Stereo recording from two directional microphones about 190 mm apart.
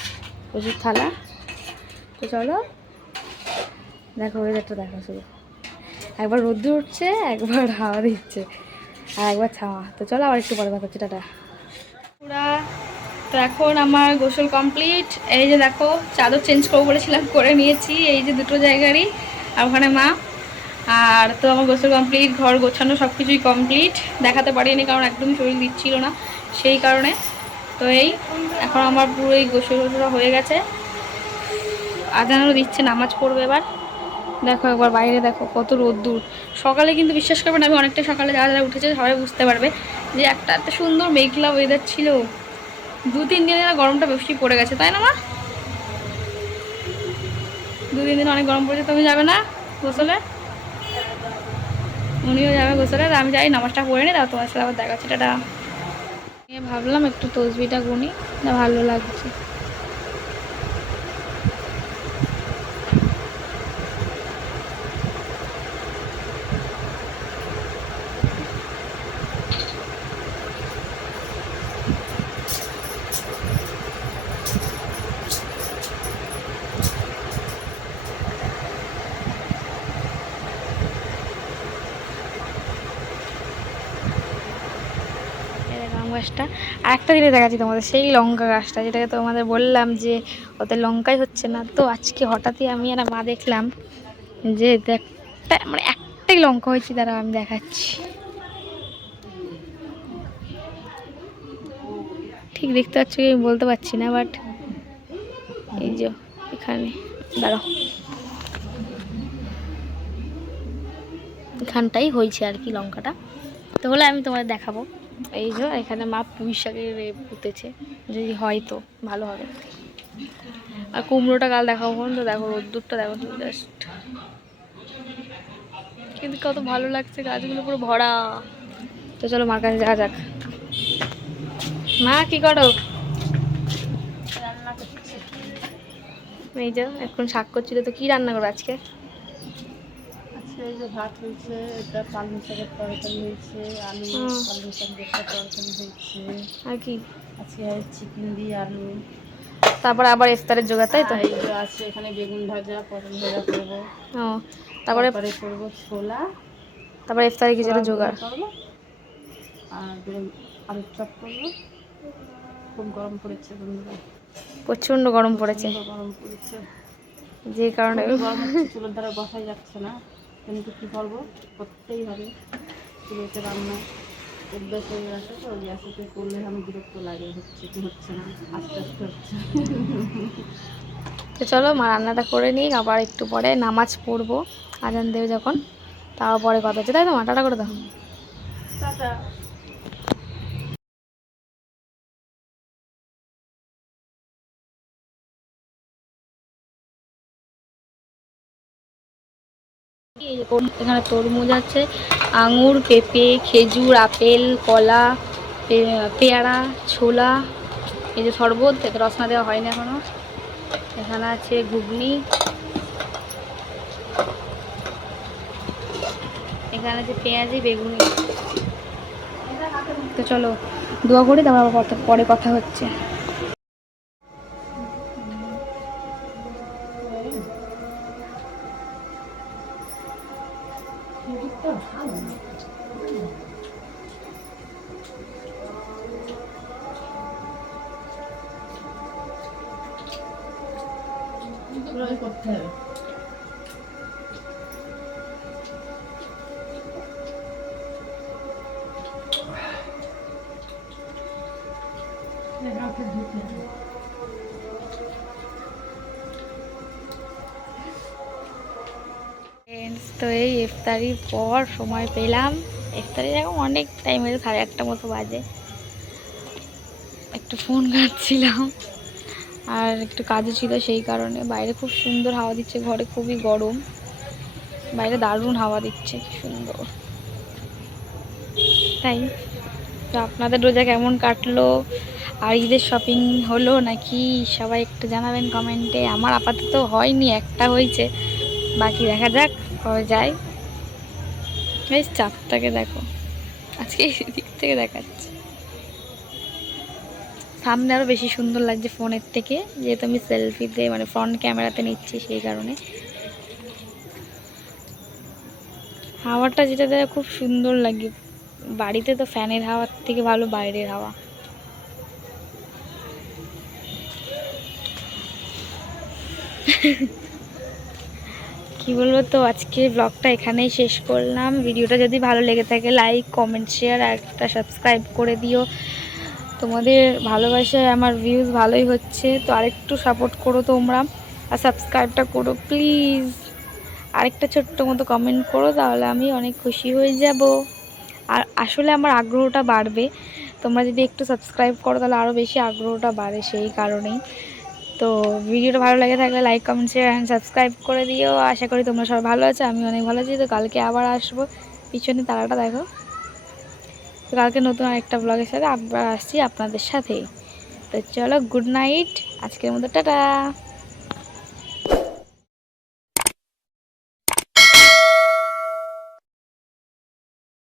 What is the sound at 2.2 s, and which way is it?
Speech, 5° right (ahead or behind).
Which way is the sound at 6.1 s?
10° right (ahead or behind).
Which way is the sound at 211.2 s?
10° right (ahead or behind).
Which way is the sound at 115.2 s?
5° right (ahead or behind).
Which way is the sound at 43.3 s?
10° right (ahead or behind).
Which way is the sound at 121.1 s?
Centre (ahead or behind).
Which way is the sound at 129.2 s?
30° right (ahead or behind).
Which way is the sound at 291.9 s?
20° right (ahead or behind).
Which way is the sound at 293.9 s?
20° right (ahead or behind).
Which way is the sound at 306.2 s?
5° right (ahead or behind).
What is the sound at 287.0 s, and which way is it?
Speech, 15° right (ahead or behind).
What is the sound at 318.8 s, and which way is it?
Speech, 10° right (ahead or behind).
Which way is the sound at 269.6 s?
10° right (ahead or behind).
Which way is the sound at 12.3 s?
5° right (ahead or behind).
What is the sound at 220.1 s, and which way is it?
Speech, 15° right (ahead or behind).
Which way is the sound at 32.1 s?
5° right (ahead or behind).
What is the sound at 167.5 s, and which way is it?
Speech, 10° right (ahead or behind).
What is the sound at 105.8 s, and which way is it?
A woman's voice, centre (ahead or behind).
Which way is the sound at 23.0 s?
5° right (ahead or behind).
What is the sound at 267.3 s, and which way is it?
Speech, 10° right (ahead or behind).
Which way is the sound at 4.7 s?
10° right (ahead or behind).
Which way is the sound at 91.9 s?
20° right (ahead or behind).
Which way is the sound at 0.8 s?
15° left (ahead or behind).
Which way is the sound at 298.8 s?
15° right (ahead or behind).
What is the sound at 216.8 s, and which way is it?
Speech, 15° right (ahead or behind).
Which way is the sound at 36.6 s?
10° right (ahead or behind).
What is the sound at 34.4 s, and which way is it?
A woman's voice, 10° left (ahead or behind).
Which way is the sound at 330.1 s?
5° left (ahead or behind).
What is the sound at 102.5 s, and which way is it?
Speech, 5° right (ahead or behind).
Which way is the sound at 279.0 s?
5° right (ahead or behind).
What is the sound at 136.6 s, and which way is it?
Speech, 5° right (ahead or behind).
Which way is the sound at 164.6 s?
10° right (ahead or behind).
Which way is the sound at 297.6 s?
15° right (ahead or behind).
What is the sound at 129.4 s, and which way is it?
Speech, 10° right (ahead or behind).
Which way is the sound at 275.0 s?
5° right (ahead or behind).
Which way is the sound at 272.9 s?
10° right (ahead or behind).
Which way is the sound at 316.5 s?
10° right (ahead or behind).